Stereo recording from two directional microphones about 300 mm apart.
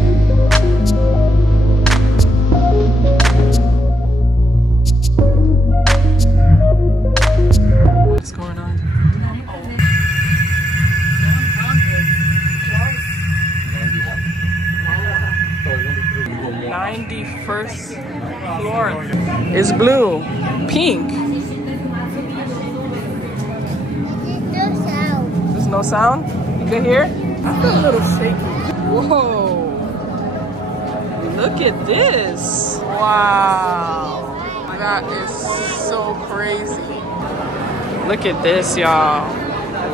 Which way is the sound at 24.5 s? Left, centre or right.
Right.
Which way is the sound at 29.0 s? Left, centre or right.
Centre.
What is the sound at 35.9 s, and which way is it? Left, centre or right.
Speech, centre.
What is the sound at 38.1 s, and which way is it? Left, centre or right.
Speech, centre.